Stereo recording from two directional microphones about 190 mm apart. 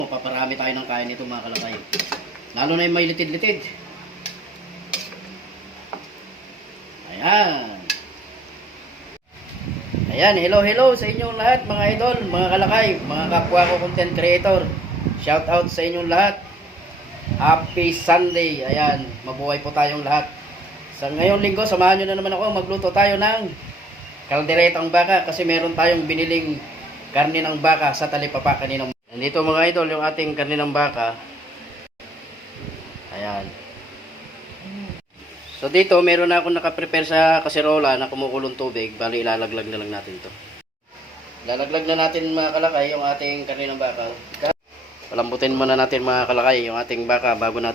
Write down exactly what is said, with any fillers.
Paparami tayo ng kain nito mga kalakay. Lalo na yung may litid-litid. Ayan. Ayan, hello hello sa inyong lahat mga idol, mga kalakay, mga kapwa ko content creator. Shout out sa inyong lahat. Happy Sunday. Ayan, mabuhay po tayong lahat. Sa ngayong linggo, samahan nyo na naman ako. Magluto tayo ng kalderetang baka kasi meron tayong biniling karne ng baka sa talipapa kaninang. Nandito mga idol yung ating karne ng baka. Ayan. So dito meron na akong nakaprepare sa kaserola na kumukulong tubig. Bali ilalaglag na lang natin to. Ilalaglag na natin mga kalakay yung ating karne ng baka. Palambutin muna natin mga kalakay yung ating baka bago natin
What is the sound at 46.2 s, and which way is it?
A man's voice, centre (ahead or behind).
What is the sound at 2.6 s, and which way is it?
A man's voice, 35° right (ahead or behind).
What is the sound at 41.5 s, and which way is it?
A man's voice, 25° right (ahead or behind).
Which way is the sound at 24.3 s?
10° right (ahead or behind).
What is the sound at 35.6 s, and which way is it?
A man's voice, centre (ahead or behind).